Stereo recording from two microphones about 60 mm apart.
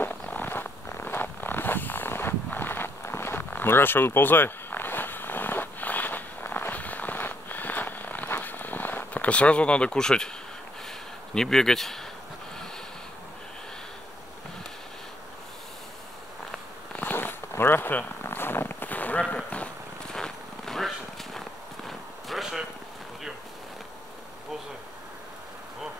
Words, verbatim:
Мураша, выползай. Только сразу надо кушать, не бегать. Мураша, Мураша, Мураша, Мураша, пойдем, ползай.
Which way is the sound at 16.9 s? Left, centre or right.
Left.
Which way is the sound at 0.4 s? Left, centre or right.
Left.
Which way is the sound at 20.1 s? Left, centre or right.
Centre.